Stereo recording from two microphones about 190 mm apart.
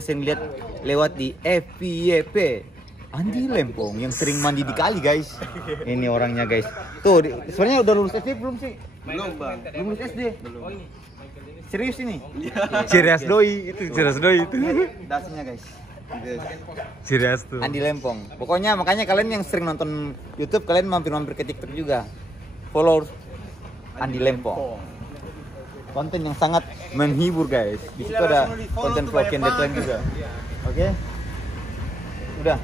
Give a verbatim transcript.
Sering lihat lewat di F Y P Andi Lempong yang sering mandi di kali guys. Ini orangnya guys. Tuh sebenarnya udah lulus S D belum sih? Belum bang. Belum lulus S D. Belum. Serius ini? Serius doi itu serius doi itu. Dasinya guys. Serius tuh. Andi Lempong. Pokoknya makanya kalian yang sering nonton YouTube kalian mampir-mampir ke TikTok juga. Follow Andi Lempong. Konten yang sangat menghibur guys. Di situ ada konten vlog yang depan juga. Oke. Okay? Udah.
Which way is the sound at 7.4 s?
35° left (ahead or behind).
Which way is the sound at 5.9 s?
45° left (ahead or behind).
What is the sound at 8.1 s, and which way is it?
Speech, 55° left (ahead or behind).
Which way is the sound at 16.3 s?
45° left (ahead or behind).